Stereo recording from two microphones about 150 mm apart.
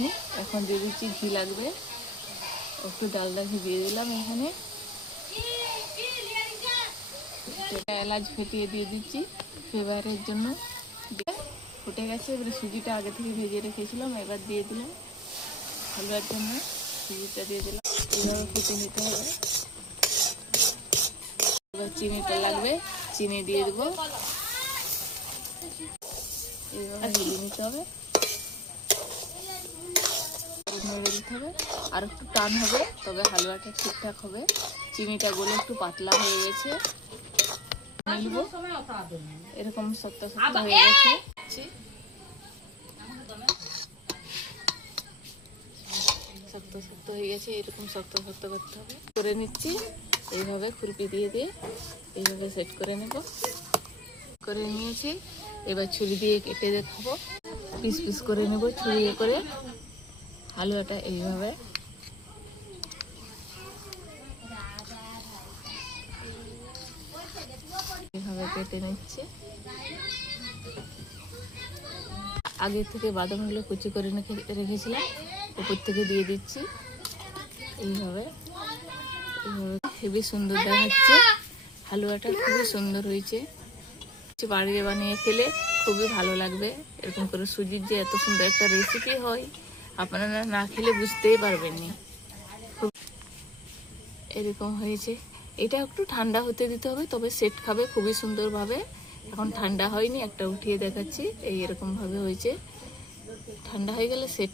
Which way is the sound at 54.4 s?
20° left (ahead or behind).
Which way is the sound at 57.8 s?
25° left (ahead or behind).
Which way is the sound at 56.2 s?
60° left (ahead or behind).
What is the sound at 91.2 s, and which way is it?
Speech, 15° left (ahead or behind).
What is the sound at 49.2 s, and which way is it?
Speech, 40° left (ahead or behind).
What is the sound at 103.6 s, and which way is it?
A woman's voice, 30° left (ahead or behind).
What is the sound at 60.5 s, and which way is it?
Speech, 35° left (ahead or behind).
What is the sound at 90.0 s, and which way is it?
Speech, 5° left (ahead or behind).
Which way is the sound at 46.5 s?
55° right (ahead or behind).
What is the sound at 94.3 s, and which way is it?
Speech, 30° left (ahead or behind).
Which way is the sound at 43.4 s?
35° right (ahead or behind).